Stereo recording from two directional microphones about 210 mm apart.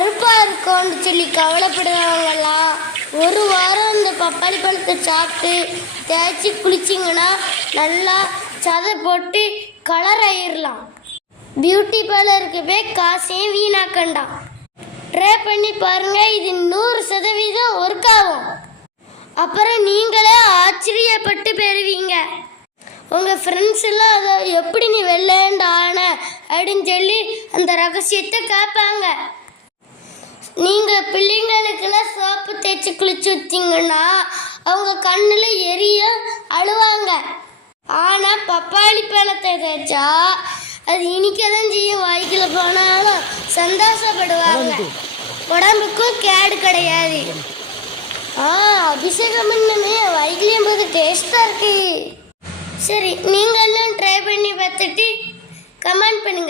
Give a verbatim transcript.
கருப்பா இருக்கும்னு சொல்லி கவலைப்படுறவங்கலாம் ஒரு வாரம் இந்த பப்பாளி பழத்தை சாப்பிட்டு தேய்ச்சி குளிச்சிங்கன்னா நல்லா சதை போட்டு கலர் ஆயிடலாம். பியூட்டி பார்லருக்கு போய் காசையும் வீணாக்கண்டாம். ட்ரை பண்ணி பாருங்கள், இது நூறு சதவீதம் ஒர்க் ஆகும். அப்புறம் நீங்களே ஆச்சரியப்பட்டு பெறுவீங்க. உங்கள் ஃப்ரெண்ட்ஸ் எல்லாம் அதை எப்படி நீ வெள்ளைண்டான அப்படின்னு சொல்லி அந்த ரகசியத்தை கேட்பாங்க. நீங்கள் பிள்ளைங்களுக்கெல்லாம் சோப்பு தேய்ச்சி குளிச்சு வச்சிங்கன்னா அவங்க கண்ணில் எரிய அழுவாங்க. ஆனால் பப்பாளி பழத்தை தேய்ச்சா அது இனிக்க தான் செய்யும். வாய்க்கில் போனாலும் சந்தோஷப்படுவாங்க. உடம்புக்கும் கேடு கிடையாது. ஆ அபிஷேகம் என்னமே வாய்க்கிலையும் போது டேஸ்டாக இருக்கு. சரி, நீங்களும் ட்ரை பண்ணி பார்த்துட்டு கமெண்ட் பண்ணுங்க.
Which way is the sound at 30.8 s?
25° left (ahead or behind).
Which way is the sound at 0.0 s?
15° left (ahead or behind).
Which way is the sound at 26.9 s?
30° left (ahead or behind).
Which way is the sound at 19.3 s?
30° left (ahead or behind).